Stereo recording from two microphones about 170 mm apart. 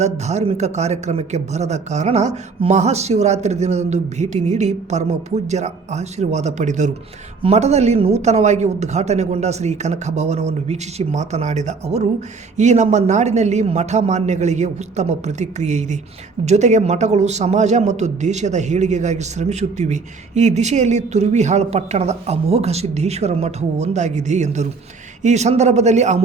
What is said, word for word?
ಧಾರ್ಮಿಕ ಕಾರ್ಯಕ್ರಮಕ್ಕೆ ಬರದ ಕಾರಣ ಮಹಾಶಿವರಾತ್ರಿ ದಿನದಂದು ಭೇಟಿ ನೀಡಿ ಪರಮ ಪೂಜ್ಯರ ಆಶೀರ್ವಾದ ಪಡೆದರು. ಮಠದಲ್ಲಿ ನೂತನವಾಗಿ ಉದ್ಘಾಟನೆಗೊಂಡ ಶ್ರೀ ಕನಕ ಭವನವನ್ನು ವೀಕ್ಷಿಸಿ ಮಾತನಾಡಿದ ಅವರು, ಈ ನಮ್ಮ ನಾಡಿನಲ್ಲಿ ಮಠ ಮಾನ್ಯಗಳಿಗೆ ಉತ್ತಮ ಪ್ರತಿಕ್ರಿಯೆ ಇದೆ. ಜೊತೆಗೆ ಮಠಗಳು ಸಮಾಜ ಮತ್ತು ದೇಶದ ಏಳಿಗೆಗಾಗಿ ಶ್ರಮಿಸುತ್ತಿವೆ. ಈ ದಿಶೆಯಲ್ಲಿ ತುರುವಿಹಾಳ್ ಪಟ್ಟಣದ ಅಮೋಘ ಸಿದ್ದೇಶ್ವರ ಮಠವು ಒಂದಾಗಿದೆ ಎಂದರು. ಈ ಸಂದರ್ಭದಲ್ಲಿ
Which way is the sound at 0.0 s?
40° right (ahead or behind).